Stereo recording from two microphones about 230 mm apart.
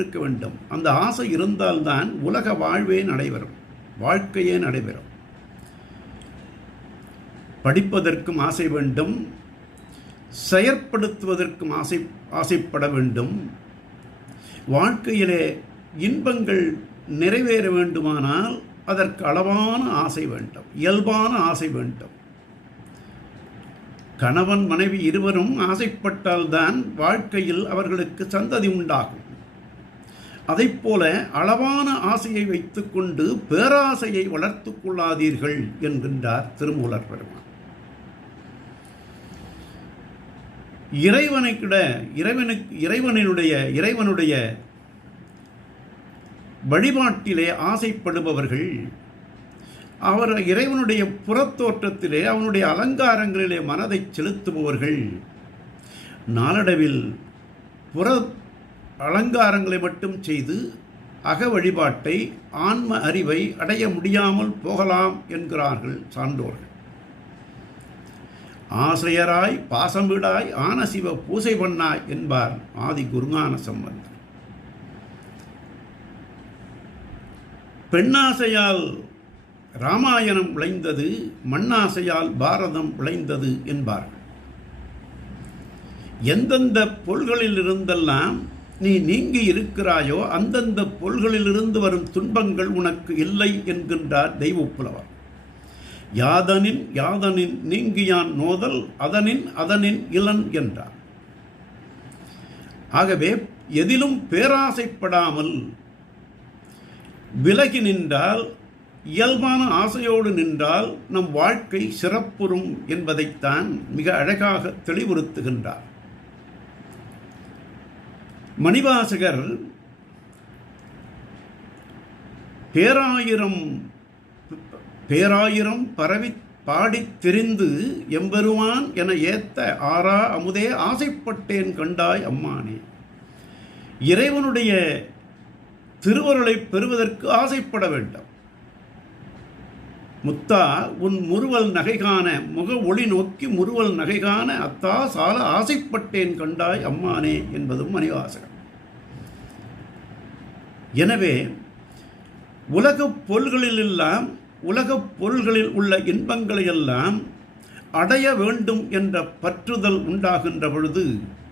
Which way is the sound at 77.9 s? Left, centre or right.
Centre.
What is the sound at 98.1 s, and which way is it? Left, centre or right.
A man's voice, centre.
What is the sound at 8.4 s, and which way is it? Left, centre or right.
A man's voice, centre.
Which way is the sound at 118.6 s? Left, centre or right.
Centre.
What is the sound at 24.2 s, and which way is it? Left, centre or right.
A man's voice, centre.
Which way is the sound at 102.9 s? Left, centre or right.
Centre.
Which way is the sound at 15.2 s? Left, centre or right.
Centre.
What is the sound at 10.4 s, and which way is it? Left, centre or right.
A man's voice, centre.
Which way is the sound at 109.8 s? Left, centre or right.
Centre.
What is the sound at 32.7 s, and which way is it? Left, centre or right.
A man's voice, centre.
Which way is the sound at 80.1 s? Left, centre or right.
Centre.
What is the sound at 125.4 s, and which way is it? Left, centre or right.
Speech, centre.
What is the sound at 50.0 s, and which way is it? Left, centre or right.
Speech, centre.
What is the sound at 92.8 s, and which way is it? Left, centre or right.
A man's voice, centre.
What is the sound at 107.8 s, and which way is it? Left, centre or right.
A man's voice, centre.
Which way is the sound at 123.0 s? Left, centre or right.
Right.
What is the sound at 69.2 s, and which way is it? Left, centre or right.
A man's voice, centre.